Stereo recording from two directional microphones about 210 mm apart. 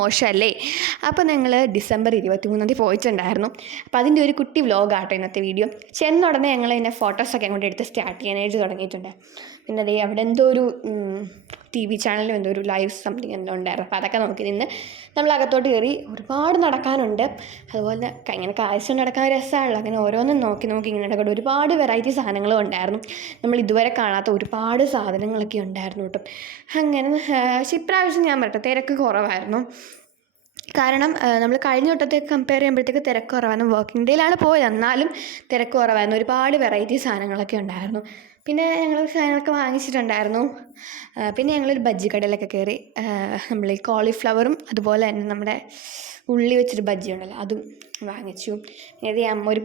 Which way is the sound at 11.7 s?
35° right (ahead or behind).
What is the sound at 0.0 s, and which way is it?
A woman's voice, 45° right (ahead or behind).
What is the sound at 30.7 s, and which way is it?
A woman's voice, 50° right (ahead or behind).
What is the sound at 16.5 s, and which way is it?
A woman's voice, 25° right (ahead or behind).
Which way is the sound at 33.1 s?
50° right (ahead or behind).